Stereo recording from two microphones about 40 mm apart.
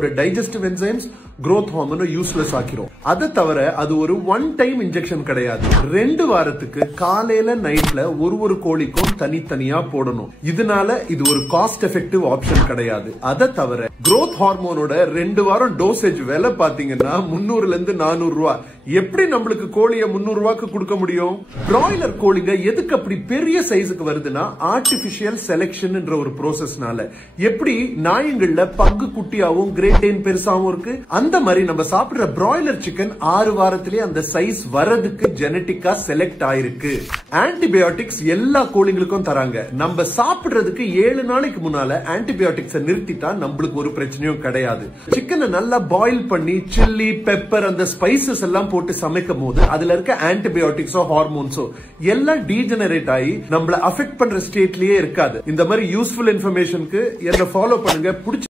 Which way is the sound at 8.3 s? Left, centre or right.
Left.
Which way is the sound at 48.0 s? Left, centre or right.
Left.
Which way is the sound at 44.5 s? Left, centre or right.
Left.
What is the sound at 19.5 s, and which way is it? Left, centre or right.
A man's voice, left.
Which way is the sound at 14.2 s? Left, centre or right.
Left.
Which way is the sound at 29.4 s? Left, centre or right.
Left.